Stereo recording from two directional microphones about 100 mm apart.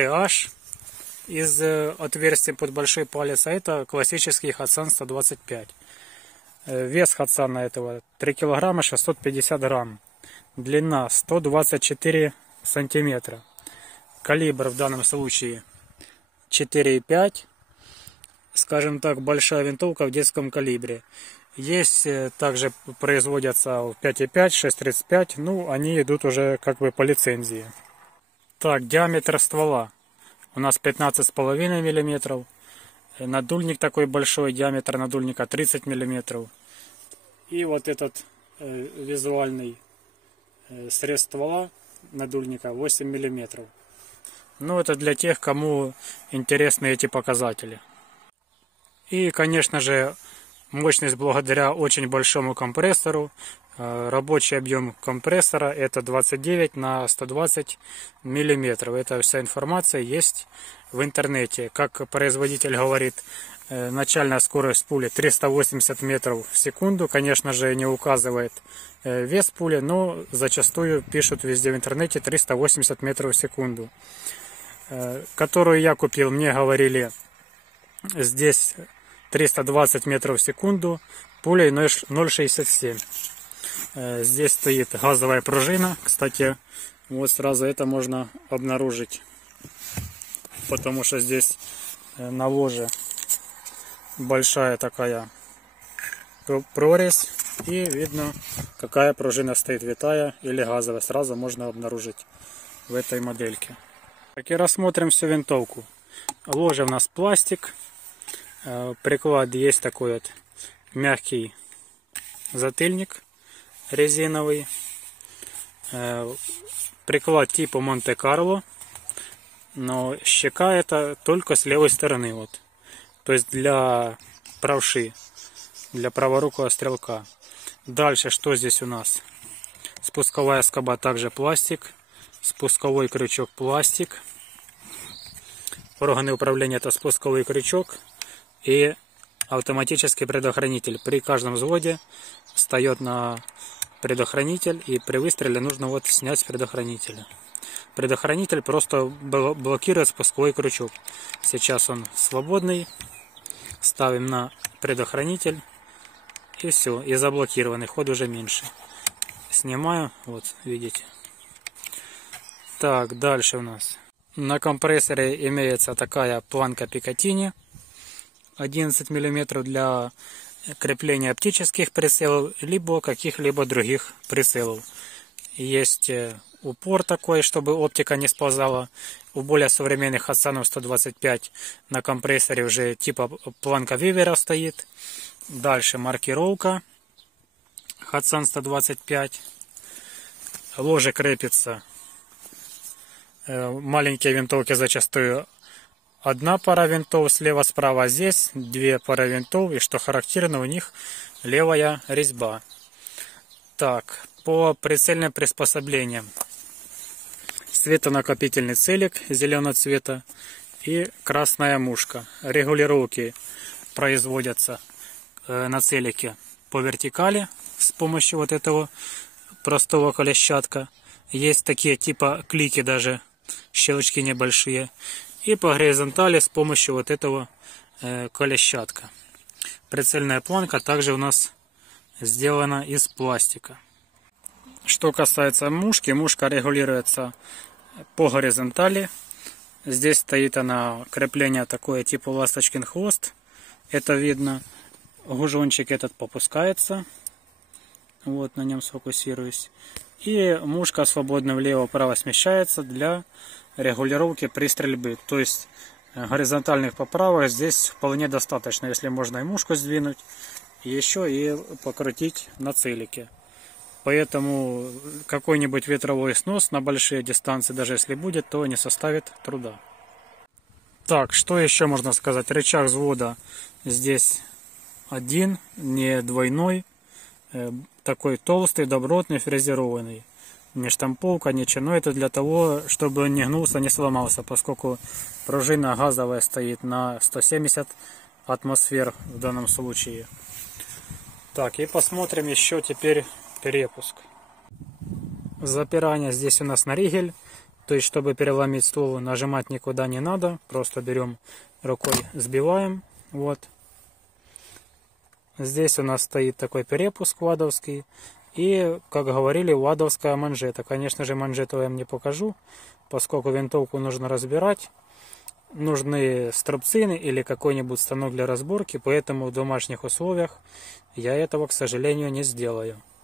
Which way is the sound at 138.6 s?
20° right (ahead or behind).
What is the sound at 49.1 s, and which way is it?
Speech, 15° right (ahead or behind).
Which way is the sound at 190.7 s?
10° right (ahead or behind).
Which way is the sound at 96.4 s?
Centre (ahead or behind).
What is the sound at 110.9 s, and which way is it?
Speech, 5° right (ahead or behind).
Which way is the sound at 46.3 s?
Centre (ahead or behind).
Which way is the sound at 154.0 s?
25° right (ahead or behind).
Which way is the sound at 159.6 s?
20° right (ahead or behind).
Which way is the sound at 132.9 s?
15° right (ahead or behind).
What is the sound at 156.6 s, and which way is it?
Speech, 10° right (ahead or behind).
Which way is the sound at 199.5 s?
10° right (ahead or behind).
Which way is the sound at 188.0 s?
5° left (ahead or behind).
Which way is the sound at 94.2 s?
Centre (ahead or behind).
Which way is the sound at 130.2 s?
15° right (ahead or behind).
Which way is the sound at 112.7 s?
10° left (ahead or behind).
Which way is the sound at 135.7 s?
20° right (ahead or behind).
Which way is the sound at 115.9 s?
10° right (ahead or behind).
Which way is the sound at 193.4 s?
15° right (ahead or behind).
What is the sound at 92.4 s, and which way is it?
Speech, 35° left (ahead or behind).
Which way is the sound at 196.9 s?
10° right (ahead or behind).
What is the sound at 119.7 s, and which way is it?
Speech, 15° right (ahead or behind).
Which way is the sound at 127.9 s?
5° right (ahead or behind).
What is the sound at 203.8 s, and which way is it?
Speech, 10° right (ahead or behind).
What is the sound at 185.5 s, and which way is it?
Speech, 15° right (ahead or behind).